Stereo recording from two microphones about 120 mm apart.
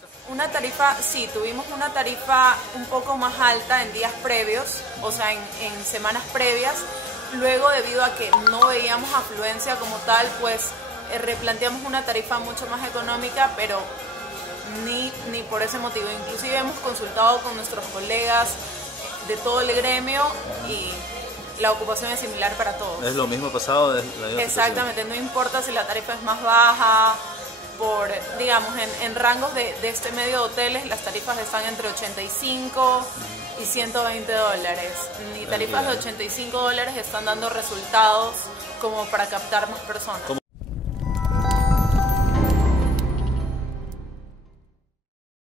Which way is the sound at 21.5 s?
20° right (ahead or behind).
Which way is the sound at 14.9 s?
20° right (ahead or behind).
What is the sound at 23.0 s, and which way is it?
Speech, 35° left (ahead or behind).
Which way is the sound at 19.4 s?
20° right (ahead or behind).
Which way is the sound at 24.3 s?
20° right (ahead or behind).